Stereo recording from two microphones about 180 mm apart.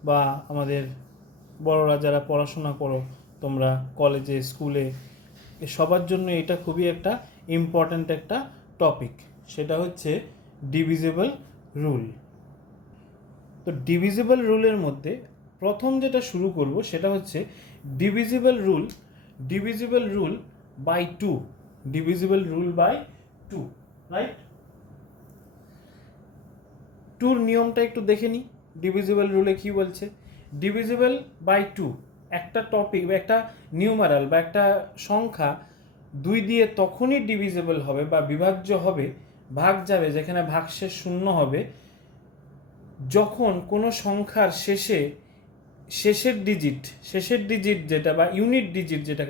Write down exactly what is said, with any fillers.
বা আমাদের বড়রা যারা পড়াশোনা করো তোমরা কলেজে স্কুলে, সবার জন্য এটা খুবই একটা ইম্পর্ট্যান্ট একটা টপিক, সেটা হচ্ছে ডিভিজিবল রুল। তো ডিভিজিবল রুলের মধ্যে প্রথম যেটা শুরু করব সেটা হচ্ছে divisible rule divisible rule by two divisible rule by two right. টুর নিয়মটা একটু দেখে নিই। ডিভিজিবল রুলে কি বলছে, ডিভিজিবল বাই টু, একটা টপিক বা একটা নিউমারাল বা একটা সংখ্যা দুই দিয়ে তখনই ডিভিজিবল হবে বা বিভাজ্য হবে, ভাগ যাবে যেখানে ভাগশেষ শূন্য হবে, যখন কোনো সংখ্যার শেষে শেষের ডিজিট শেষের ডিজিট যেটা বা ইউনিট ডিজিট যেটাকে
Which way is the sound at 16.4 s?
60° left (ahead or behind).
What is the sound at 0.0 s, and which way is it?
Speech, 50° left (ahead or behind).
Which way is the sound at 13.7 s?
50° left (ahead or behind).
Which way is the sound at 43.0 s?
60° left (ahead or behind).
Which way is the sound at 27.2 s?
60° left (ahead or behind).